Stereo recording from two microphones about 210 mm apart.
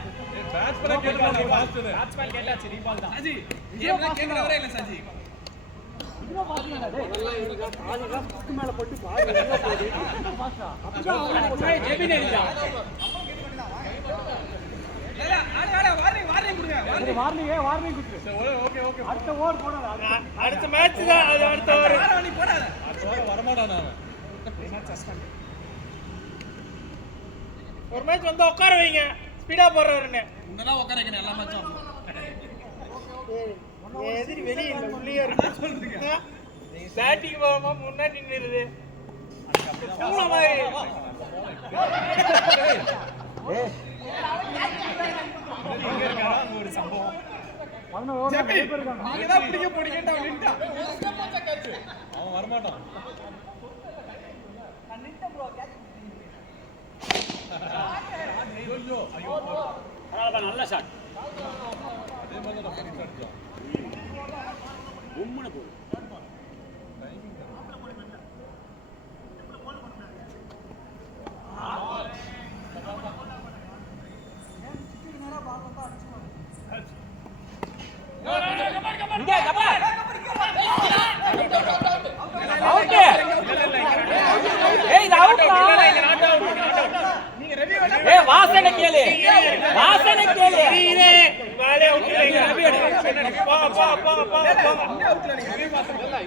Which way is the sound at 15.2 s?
50° left (ahead or behind).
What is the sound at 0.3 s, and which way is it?
A man's voice, 55° left (ahead or behind).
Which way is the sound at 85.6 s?
50° left (ahead or behind).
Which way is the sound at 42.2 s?
50° left (ahead or behind).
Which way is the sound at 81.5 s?
25° right (ahead or behind).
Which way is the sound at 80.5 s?
25° right (ahead or behind).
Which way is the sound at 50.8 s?
20° right (ahead or behind).